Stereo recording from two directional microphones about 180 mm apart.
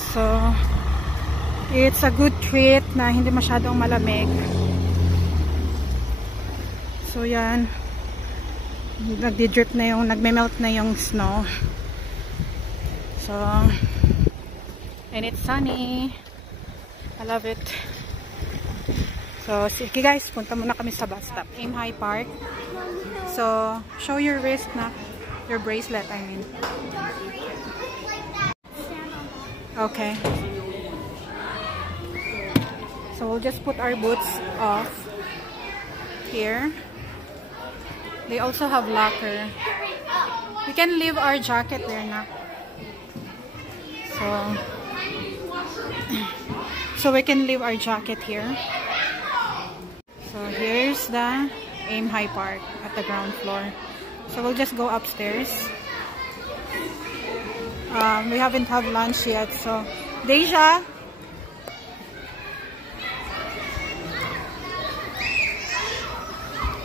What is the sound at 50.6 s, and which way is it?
A woman's voice, 5° left (ahead or behind).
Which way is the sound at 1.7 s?
5° left (ahead or behind).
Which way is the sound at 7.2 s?
10° left (ahead or behind).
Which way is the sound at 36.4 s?
Centre (ahead or behind).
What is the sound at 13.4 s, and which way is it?
Speech, 5° left (ahead or behind).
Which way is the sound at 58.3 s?
15° left (ahead or behind).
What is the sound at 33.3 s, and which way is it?
Speech, 10° right (ahead or behind).